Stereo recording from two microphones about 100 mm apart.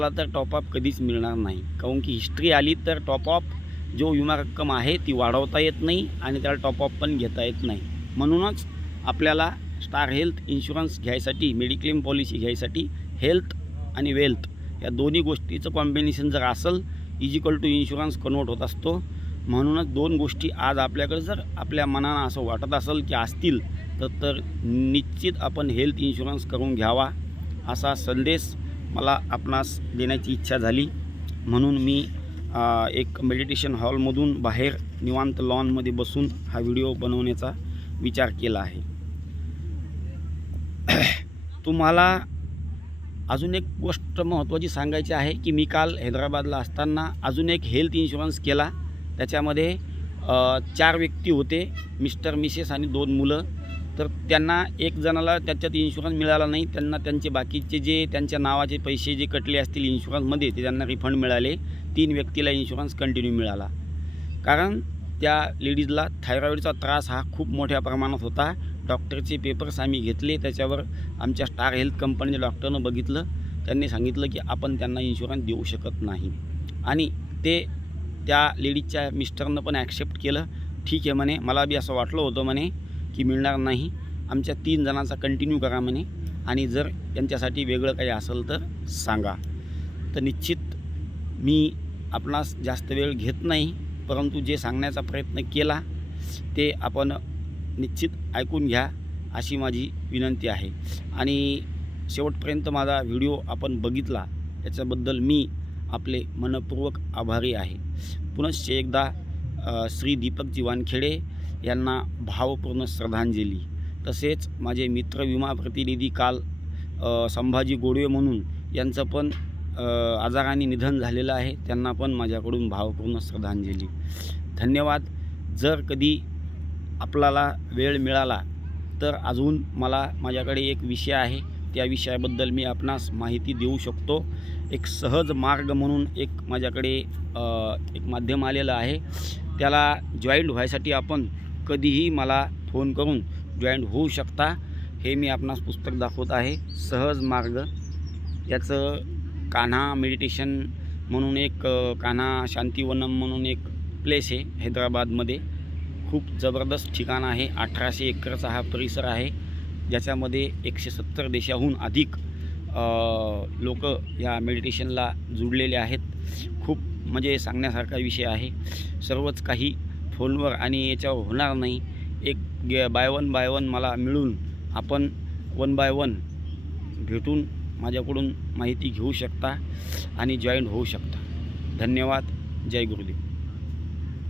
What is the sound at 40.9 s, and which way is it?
Speech, 5° left (ahead or behind).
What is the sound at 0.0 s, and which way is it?
Speech, 10° right (ahead or behind).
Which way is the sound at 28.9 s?
5° left (ahead or behind).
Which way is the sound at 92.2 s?
Centre (ahead or behind).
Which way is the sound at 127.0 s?
5° left (ahead or behind).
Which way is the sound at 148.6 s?
25° right (ahead or behind).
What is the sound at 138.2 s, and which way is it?
A man's voice, 5° right (ahead or behind).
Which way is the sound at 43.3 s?
5° right (ahead or behind).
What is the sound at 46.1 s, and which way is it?
Speech, 5° right (ahead or behind).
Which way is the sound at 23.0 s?
5° right (ahead or behind).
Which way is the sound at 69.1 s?
5° right (ahead or behind).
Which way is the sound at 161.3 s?
15° right (ahead or behind).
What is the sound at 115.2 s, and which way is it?
Speech, 5° right (ahead or behind).